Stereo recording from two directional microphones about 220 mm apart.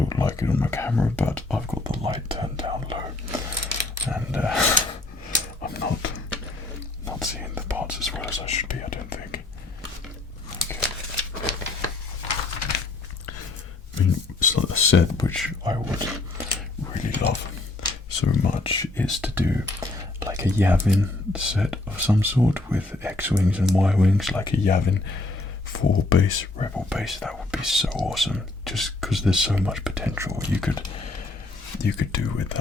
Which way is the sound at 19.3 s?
10° right (ahead or behind).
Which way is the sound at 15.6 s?
20° right (ahead or behind).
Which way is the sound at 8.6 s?
35° left (ahead or behind).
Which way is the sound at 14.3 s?
90° left.